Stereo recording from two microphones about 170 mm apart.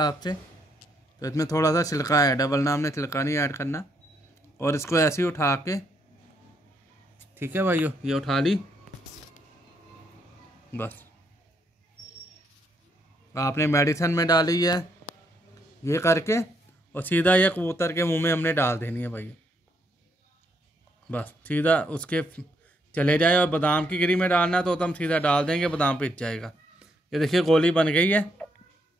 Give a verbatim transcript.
आपसे। तो इसमें थोड़ा सा छिलका है, डबल नाम ने छिलका नहीं ऐड करना। और इसको ऐसे ही उठा के, ठीक है भाइयों, ये उठा ली बस। आपने मेडिसिन में डाली है ये करके, और सीधा ये कबूतर के मुंह में हमने डाल देनी है भाई। बस सीधा उसके चले जाए। और बादाम की गिरी में डालना तो, तो हम सीधा डाल देंगे, बादाम पिस जाएगा। ये देखिए गोली बन गई है।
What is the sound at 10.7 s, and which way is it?
Speech, 10° left (ahead or behind).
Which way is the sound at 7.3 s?
10° right (ahead or behind).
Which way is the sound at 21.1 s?
10° left (ahead or behind).